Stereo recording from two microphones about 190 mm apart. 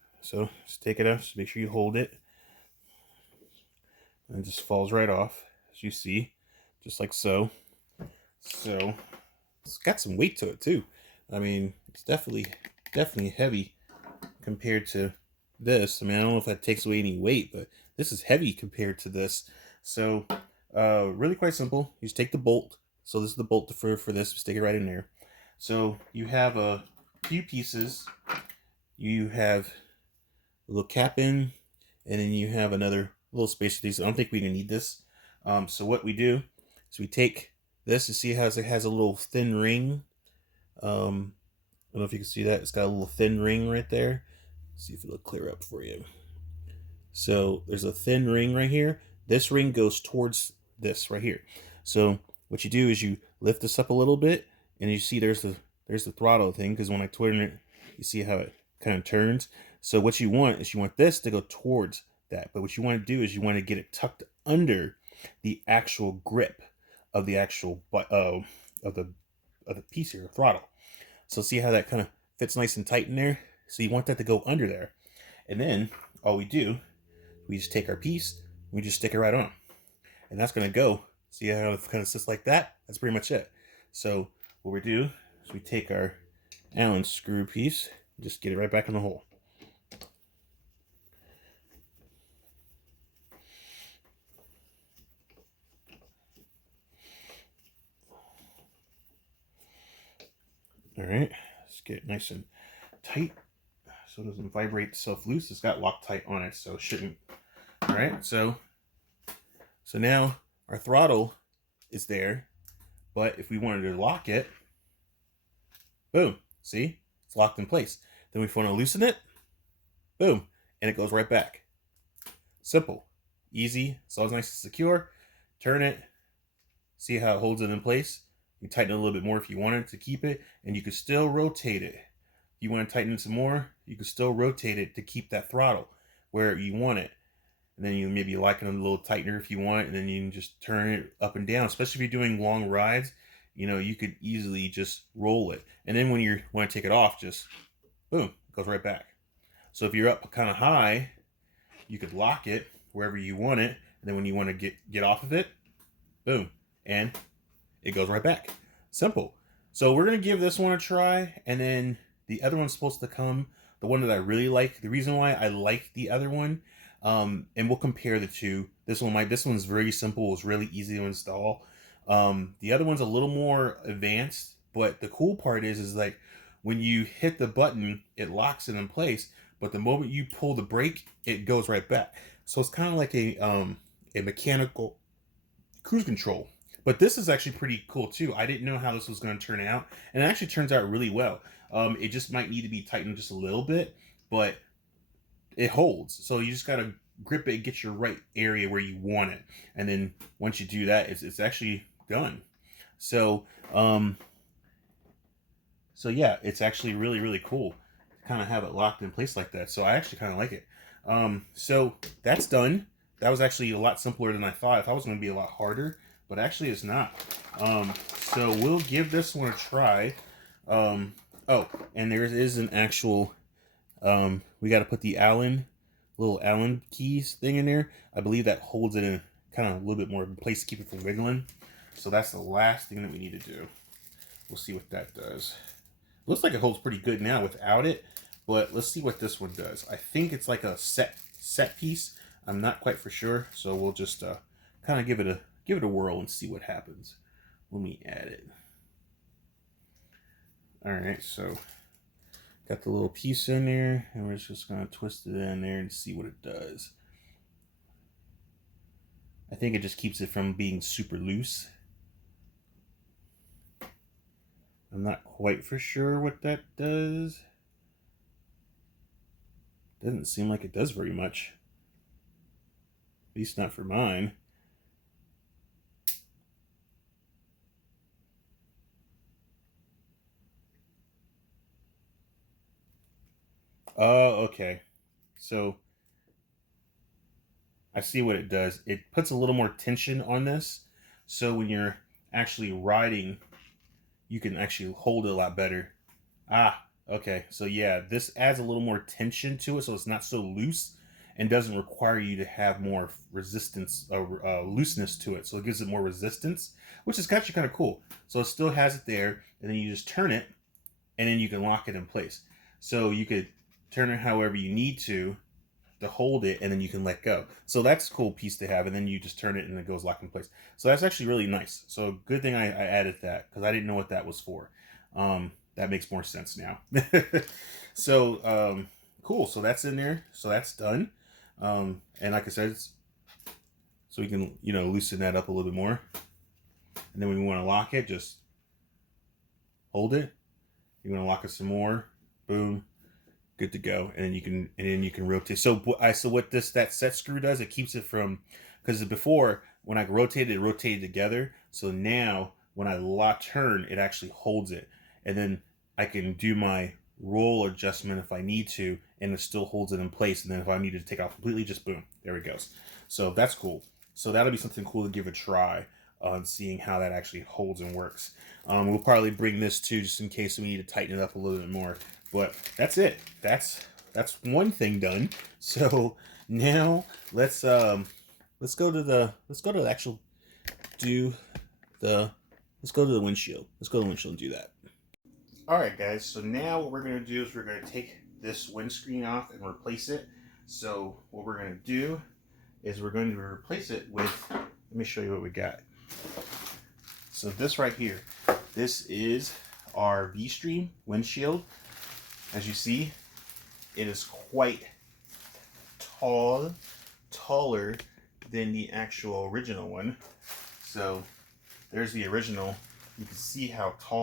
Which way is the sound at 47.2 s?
45° right (ahead or behind).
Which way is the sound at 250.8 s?
55° right (ahead or behind).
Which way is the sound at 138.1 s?
55° right (ahead or behind).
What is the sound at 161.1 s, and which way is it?
Speech, 55° right (ahead or behind).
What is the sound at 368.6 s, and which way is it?
Speech, 65° right (ahead or behind).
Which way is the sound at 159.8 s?
55° right (ahead or behind).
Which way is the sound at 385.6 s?
20° right (ahead or behind).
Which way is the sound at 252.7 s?
55° right (ahead or behind).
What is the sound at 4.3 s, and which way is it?
Speech, 40° right (ahead or behind).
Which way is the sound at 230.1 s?
50° right (ahead or behind).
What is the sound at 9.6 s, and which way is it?
Speech, 50° right (ahead or behind).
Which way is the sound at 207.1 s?
50° right (ahead or behind).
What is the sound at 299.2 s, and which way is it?
Speech, 55° right (ahead or behind).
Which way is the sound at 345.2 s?
55° right (ahead or behind).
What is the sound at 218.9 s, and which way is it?
Speech, 60° right (ahead or behind).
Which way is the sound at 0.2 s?
45° right (ahead or behind).